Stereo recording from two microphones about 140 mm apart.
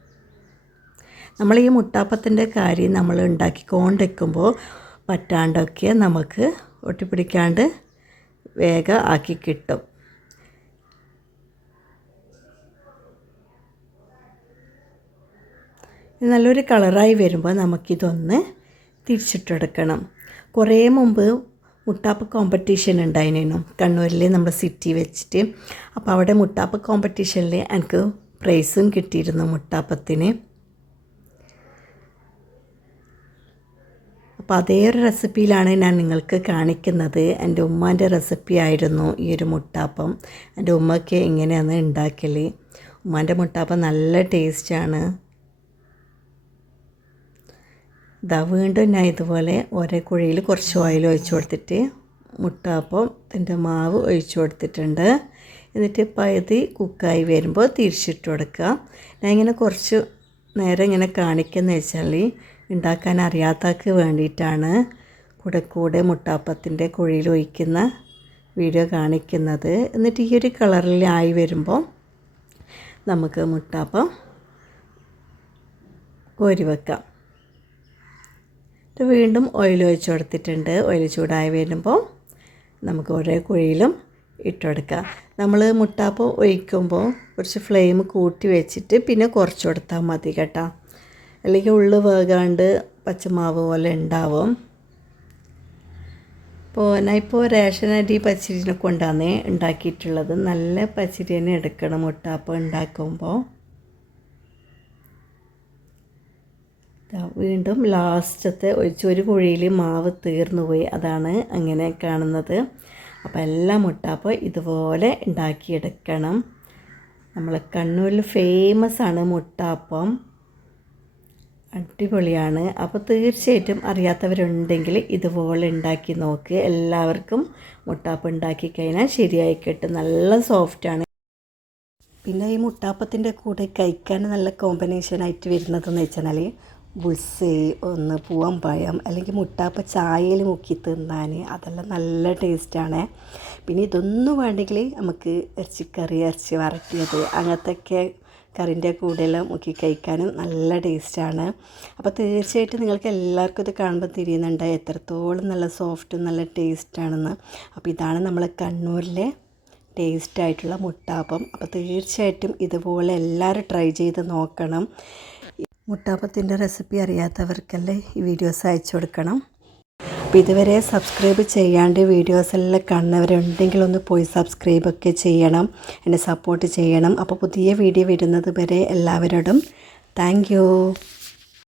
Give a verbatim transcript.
നമ്മൾ ഈ മുട്ടാപ്പത്തിൻ്റെ കാര്യം നമ്മൾ ഉണ്ടാക്കിക്കൊണ്ടിരിക്കുമ്പോൾ പറ്റാണ്ടൊക്കെ നമുക്ക് ഒട്ടിപ്പിടിക്കാണ്ട് വേഗം ആക്കി കിട്ടും. നല്ലൊരു കളറായി വരുമ്പോൾ നമുക്കിതൊന്ന് തിരിച്ചിട്ടെടുക്കണം. കുറേ മുമ്പ് മുട്ടാപ്പ് കോമ്പറ്റീഷൻ ഉണ്ടായിരുന്നു കണ്ണൂരിൽ നമ്മുടെ സിറ്റി വെച്ചിട്ട്. അപ്പോൾ അവിടെ മുട്ടാപ്പ് കോമ്പറ്റീഷനിൽ എനിക്ക് പ്രൈസും കിട്ടിയിരുന്നു മുട്ടാപ്പത്തിന്. അപ്പോൾ അതേ ഒരു റെസിപ്പിയിലാണ് ഞാൻ നിങ്ങൾക്ക് കാണിക്കുന്നത്. എൻ്റെ ഉമ്മാൻ്റെ റെസിപ്പി ആയിരുന്നു ഈ ഒരു മുട്ടാപ്പം. എൻ്റെ ഉമ്മയ്ക്ക് എങ്ങനെയാണ് ഉണ്ടാക്കൽ. ഉമ്മാൻ്റെ മുട്ടാപ്പം നല്ല ടേസ്റ്റാണ്. ഇതാ വീണ്ടും ഞാൻ ഇതുപോലെ ഒരേ കുഴിയിൽ കുറച്ച് ഓയിൽ ഒഴിച്ച് കൊടുത്തിട്ട് മുട്ടാപ്പം ഇതിൻ്റെ മാവ് ഒഴിച്ച് കൊടുത്തിട്ടുണ്ട്. എന്നിട്ട് പകുതി കുക്കായി വരുമ്പോൾ തിരിച്ചിട്ട് കൊടുക്കുക. ഞാൻ ഇങ്ങനെ കുറച്ച് നേരം ഇങ്ങനെ കാണിക്കുന്നത് വെച്ചാൽ ഉണ്ടാക്കാൻ അറിയാത്തവർക്ക് വേണ്ടിയിട്ടാണ് കൂടെ കൂടെ മുട്ടാപ്പത്തിൻ്റെ കുഴിയിൽ ഒഴിക്കുന്ന വീഡിയോ കാണിക്കുന്നത്. എന്നിട്ട് ഈ ഒരു കളറിൽ ആയി വരുമ്പോൾ നമുക്ക് മുട്ടാപ്പം കോരി വെക്കാം. വീണ്ടും ഓയിൽ ഒഴിച്ച് കൊടുത്തിട്ടുണ്ട്. ഓയിൽ ചൂടായി വരുമ്പോൾ നമുക്ക് ഓരോ കുഴിയിലും ഇട്ടുകൊടുക്കാം. നമ്മൾ മുട്ടാപ്പം ഒഴിക്കുമ്പോൾ കുറച്ച് ഫ്ലെയിം കൂട്ടി വെച്ചിട്ട് പിന്നെ കുറച്ച് കൊടുത്താൽ മതി കേട്ടോ. അല്ലെങ്കിൽ ഉള്ളു വേകാണ്ട് പച്ചമാവ് പോലെ ഉണ്ടാവും. ഇപ്പോൾ ഞാൻ ഇപ്പോൾ റേഷൻ അരി പച്ചരിനെ കൊണ്ടാണ് ഉണ്ടാക്കിയിട്ടുള്ളത്. നല്ല പച്ചരി തന്നെ എടുക്കണം മുട്ടാപ്പം ഉണ്ടാക്കുമ്പോൾ. വീണ്ടും ലാസ്റ്റത്തെ ഒഴിച്ച് ഒരു കുഴിയിൽ മാവ് തീർന്നു പോയി, അതാണ് അങ്ങനെ കാണുന്നത്. അപ്പോൾ എല്ലാ മുട്ടാപ്പം ഇതുപോലെ ഉണ്ടാക്കിയെടുക്കണം. നമ്മൾ കണ്ണൂരിൽ ഫേമസ് ആണ് മുട്ടാപ്പം, അടിപൊളിയാണ്. അപ്പോൾ തീർച്ചയായിട്ടും അറിയാത്തവരുണ്ടെങ്കിൽ ഇതുപോലെ ഉണ്ടാക്കി നോക്ക്. എല്ലാവർക്കും മുട്ടാപ്പം ഉണ്ടാക്കി കഴിഞ്ഞാൽ ശരിയായി കിട്ടും. നല്ല സോഫ്റ്റാണ്. പിന്നെ ഈ മുട്ടാപ്പത്തിൻ്റെ കൂടെ കഴിക്കാൻ നല്ല കോമ്പിനേഷനായിട്ട് വരുന്നതെന്ന് വെച്ചാൽ ബുൾസൈ, ഒന്ന് പൂവൻ പഴം, അല്ലെങ്കിൽ മുട്ടാപ്പം ചായയിൽ മുക്കി തിന്നാൻ, അതെല്ലാം നല്ല ടേസ്റ്റാണ്. പിന്നെ ഇതൊന്നും വേണ്ടെങ്കിൽ നമുക്ക് ഇറച്ചിക്കറി, ഇറച്ചി വരട്ടിയത്, അങ്ങനത്തെയൊക്കെ കറിൻ്റെ കൂടെയെല്ലാം മുക്കി കഴിക്കാനും നല്ല ടേസ്റ്റാണ്. അപ്പോൾ തീർച്ചയായിട്ടും നിങ്ങൾക്ക് എല്ലാവർക്കും ഇത് കാണുമ്പോൾ തിരിയുന്നുണ്ട് എത്രത്തോളം നല്ല സോഫ്റ്റും നല്ല ടേസ്റ്റാണെന്ന്. അപ്പോൾ ഇതാണ് നമ്മൾ കണ്ണൂരിലെ ടേസ്റ്റായിട്ടുള്ള മുട്ടാപ്പം. അപ്പോൾ തീർച്ചയായിട്ടും ഇതുപോലെ എല്ലാവരും ട്രൈ ചെയ്ത് നോക്കണം. മുട്ടാപ്പത്തിൻ്റെ റെസിപ്പി അറിയാത്തവർക്കല്ലേ ഈ വീഡിയോസ് അയച്ചു കൊടുക്കണം. അപ്പോൾ ഇതുവരെ സബ്സ്ക്രൈബ് ചെയ്യാണ്ട് വീഡിയോസെല്ലാം കാണുന്നവരുണ്ടെങ്കിൽ ഒന്ന് പോയി സബ്സ്ക്രൈബൊക്കെ ചെയ്യണം, എന്നെ സപ്പോർട്ട് ചെയ്യണം. അപ്പോൾ പുതിയ വീഡിയോ വരുന്നത് വരെ എല്ലാവരോടും താങ്ക് യു.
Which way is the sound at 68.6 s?
10° right (ahead or behind).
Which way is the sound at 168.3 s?
20° right (ahead or behind).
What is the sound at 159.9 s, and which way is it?
A woman's voice, 5° left (ahead or behind).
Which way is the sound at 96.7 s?
5° right (ahead or behind).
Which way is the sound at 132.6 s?
10° right (ahead or behind).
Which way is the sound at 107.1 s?
15° right (ahead or behind).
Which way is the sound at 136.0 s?
15° right (ahead or behind).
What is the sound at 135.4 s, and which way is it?
Speech, centre (ahead or behind).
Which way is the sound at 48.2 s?
10° right (ahead or behind).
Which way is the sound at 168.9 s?
5° left (ahead or behind).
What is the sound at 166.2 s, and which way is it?
A woman's voice, 5° left (ahead or behind).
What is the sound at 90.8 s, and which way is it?
Speech, 5° right (ahead or behind).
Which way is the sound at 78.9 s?
10° right (ahead or behind).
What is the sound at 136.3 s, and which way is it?
A woman's voice, 15° right (ahead or behind).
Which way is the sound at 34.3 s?
10° right (ahead or behind).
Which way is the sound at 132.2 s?
20° right (ahead or behind).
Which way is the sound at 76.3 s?
10° right (ahead or behind).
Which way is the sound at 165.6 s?
5° left (ahead or behind).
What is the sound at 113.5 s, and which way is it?
A woman's voice, 10° right (ahead or behind).